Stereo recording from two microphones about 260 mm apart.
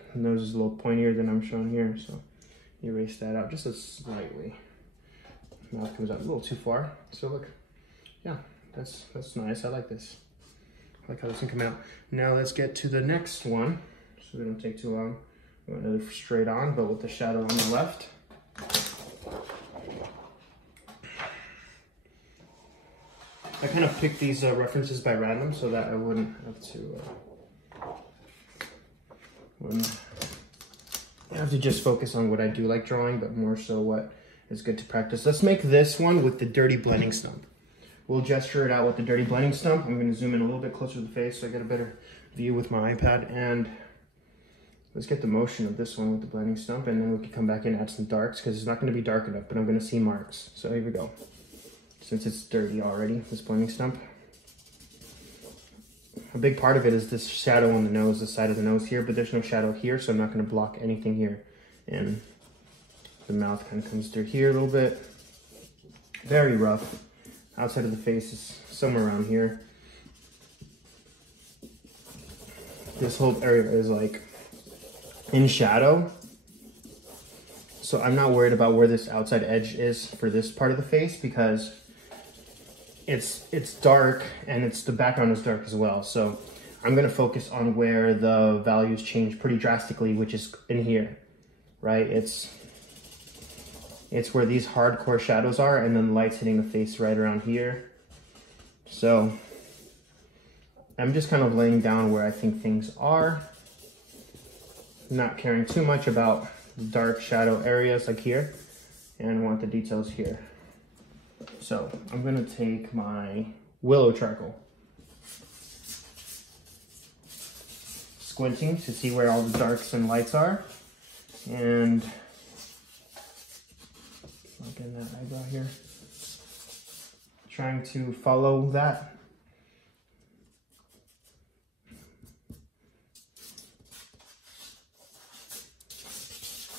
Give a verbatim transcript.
The nose is a little pointier than I'm showing here, so erase that out just as slightly. Mouth comes out a little too far. So look, yeah, that's that's nice. I like this. I like how this can come out. Now let's get to the next one, so we don't take too long. We want another straight on, but with the shadow on the left. I kind of picked these uh, references by random so that I wouldn't have to uh, wouldn't have to just focus on what I do like drawing, but more so what is good to practice. Let's make this one with the dirty blending stump. We'll gesture it out with the dirty blending stump. I'm going to zoom in a little bit closer to the face so I get a better view with my iPad. And let's get the motion of this one with the blending stump, and then we can come back and add some darks because it's not going to be dark enough, but I'm going to see marks. So here we go. Since it's dirty already, this blending stump. A big part of it is this shadow on the nose, the side of the nose here, but there's no shadow here, so I'm not going to block anything here. And the mouth kind of comes through here a little bit. Very rough. Outside of the face is somewhere around here. This whole area is like in shadow. So I'm not worried about where this outside edge is for this part of the face because it's it's dark and it's the background is dark as well. So I'm going to focus on where the values change pretty drastically, which is in here, right? It's it's where these hardcore shadows are, and then the light's hitting the face right around here. So I'm just kind of laying down where I think things are, not caring too much about the dark shadow areas like here, and want the details here. So I'm gonna take my Willow charcoal, squinting to see where all the darks and lights are, and look in that eyebrow here, trying to follow that.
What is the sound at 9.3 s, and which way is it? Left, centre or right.
Speech, right.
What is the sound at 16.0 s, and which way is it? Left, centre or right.
Speech, right.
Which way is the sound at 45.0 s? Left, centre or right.
Right.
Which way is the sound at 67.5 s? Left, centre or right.
Right.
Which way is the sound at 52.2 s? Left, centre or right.
Right.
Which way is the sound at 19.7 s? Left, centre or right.
Right.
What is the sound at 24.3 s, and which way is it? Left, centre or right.
Speech, right.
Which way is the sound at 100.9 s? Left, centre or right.
Right.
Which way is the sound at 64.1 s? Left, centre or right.
Right.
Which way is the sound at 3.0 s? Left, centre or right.
Right.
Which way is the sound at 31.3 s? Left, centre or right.
Right.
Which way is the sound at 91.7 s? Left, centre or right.
Right.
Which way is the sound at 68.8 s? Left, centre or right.
Right.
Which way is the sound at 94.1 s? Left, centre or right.
Right.